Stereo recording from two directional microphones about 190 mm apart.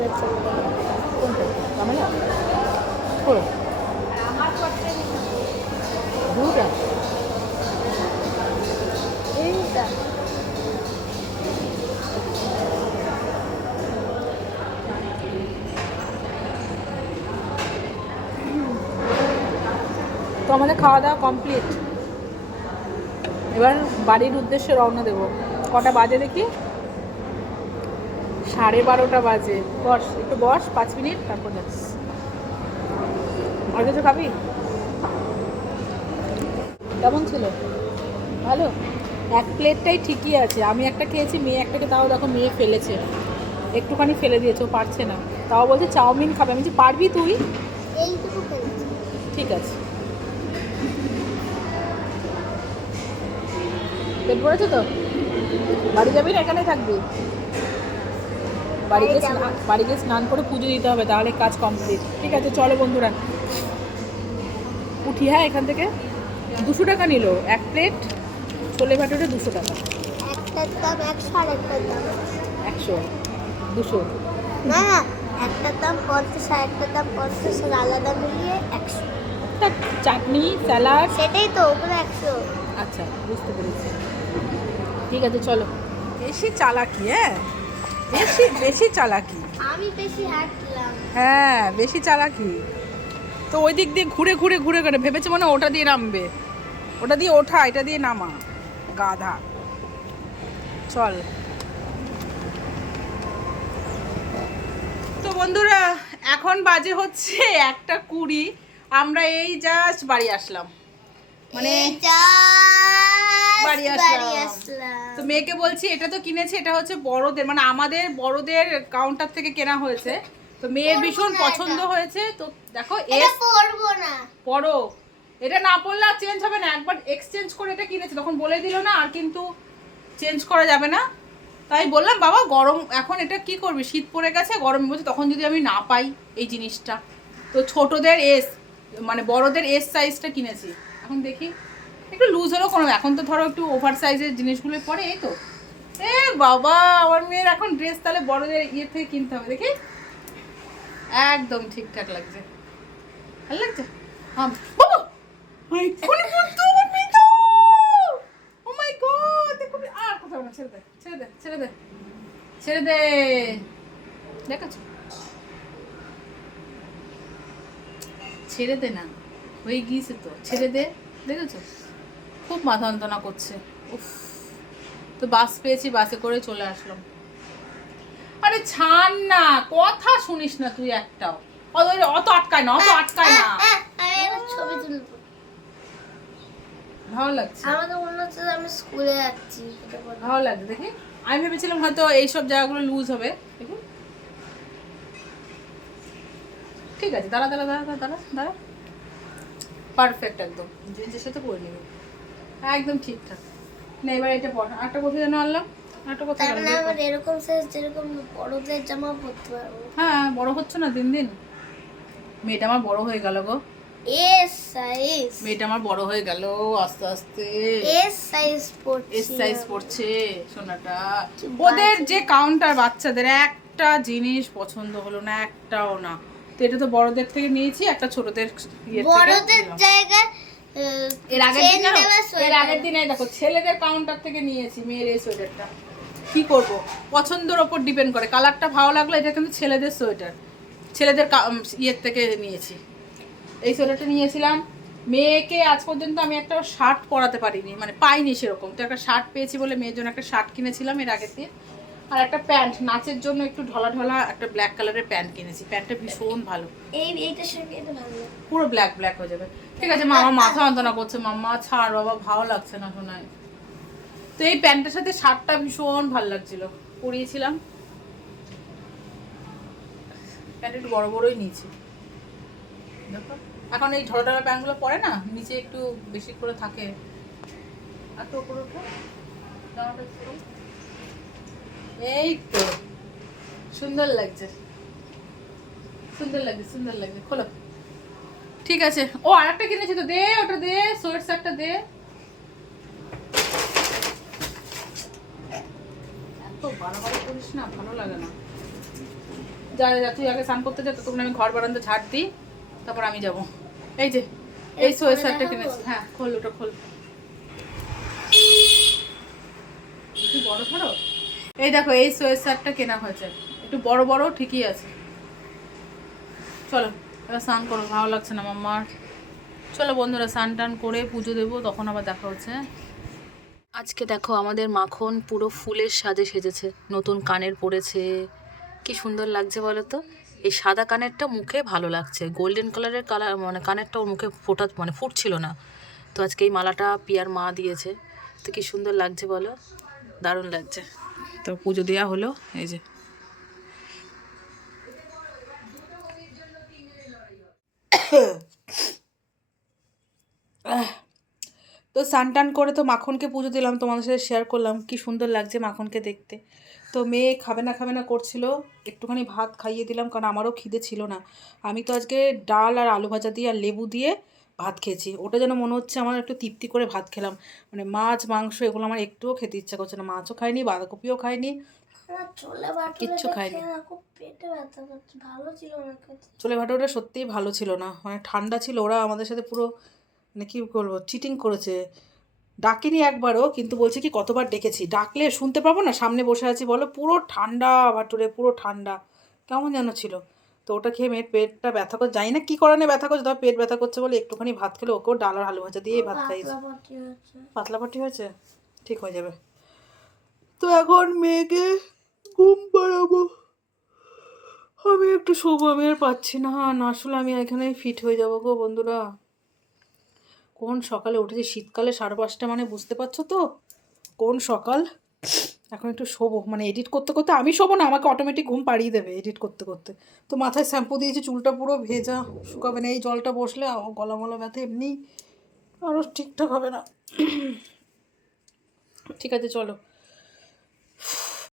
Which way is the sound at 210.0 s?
15° left (ahead or behind).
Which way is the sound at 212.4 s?
15° left (ahead or behind).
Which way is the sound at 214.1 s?
25° right (ahead or behind).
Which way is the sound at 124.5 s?
5° right (ahead or behind).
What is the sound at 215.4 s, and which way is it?
A woman's voice, 5° left (ahead or behind).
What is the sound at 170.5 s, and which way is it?
A woman's voice, 20° right (ahead or behind).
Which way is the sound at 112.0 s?
30° right (ahead or behind).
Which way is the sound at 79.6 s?
5° right (ahead or behind).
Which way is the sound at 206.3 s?
20° right (ahead or behind).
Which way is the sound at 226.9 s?
30° left (ahead or behind).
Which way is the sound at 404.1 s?
10° right (ahead or behind).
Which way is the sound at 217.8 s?
5° right (ahead or behind).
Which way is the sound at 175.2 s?
5° left (ahead or behind).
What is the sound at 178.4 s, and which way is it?
Speech, centre (ahead or behind).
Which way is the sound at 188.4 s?
15° right (ahead or behind).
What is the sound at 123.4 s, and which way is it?
A child's voice, 35° right (ahead or behind).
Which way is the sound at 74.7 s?
15° left (ahead or behind).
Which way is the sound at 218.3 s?
15° right (ahead or behind).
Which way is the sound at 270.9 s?
15° left (ahead or behind).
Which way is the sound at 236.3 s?
15° left (ahead or behind).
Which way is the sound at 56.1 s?
5° right (ahead or behind).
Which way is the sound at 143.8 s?
Centre (ahead or behind).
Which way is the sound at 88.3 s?
10° right (ahead or behind).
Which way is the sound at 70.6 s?
20° left (ahead or behind).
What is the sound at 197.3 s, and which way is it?
A woman's voice, centre (ahead or behind).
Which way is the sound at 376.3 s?
5° right (ahead or behind).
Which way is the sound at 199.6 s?
10° left (ahead or behind).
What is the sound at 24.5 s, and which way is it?
A woman's voice, 10° right (ahead or behind).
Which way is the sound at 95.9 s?
10° right (ahead or behind).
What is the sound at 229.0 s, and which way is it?
A child's voice, 60° right (ahead or behind).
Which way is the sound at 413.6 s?
30° right (ahead or behind).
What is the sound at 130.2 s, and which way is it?
A woman's voice, 5° right (ahead or behind).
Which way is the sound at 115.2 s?
Centre (ahead or behind).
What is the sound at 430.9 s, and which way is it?
Gasp, 5° right (ahead or behind).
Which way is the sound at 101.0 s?
15° right (ahead or behind).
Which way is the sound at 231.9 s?
50° right (ahead or behind).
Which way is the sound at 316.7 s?
10° left (ahead or behind).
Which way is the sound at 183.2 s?
35° right (ahead or behind).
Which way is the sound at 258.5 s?
15° left (ahead or behind).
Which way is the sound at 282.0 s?
20° left (ahead or behind).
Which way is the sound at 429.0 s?
5° right (ahead or behind).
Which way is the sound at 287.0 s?
15° left (ahead or behind).